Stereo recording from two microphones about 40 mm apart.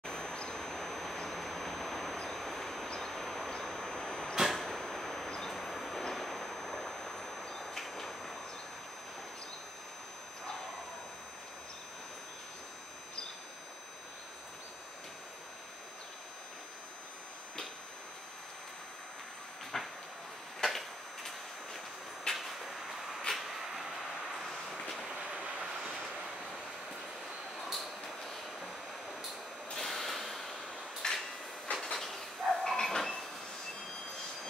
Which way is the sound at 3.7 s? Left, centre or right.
Centre.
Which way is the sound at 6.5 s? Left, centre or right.
Centre.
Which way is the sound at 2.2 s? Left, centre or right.
Centre.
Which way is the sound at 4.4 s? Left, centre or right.
Centre.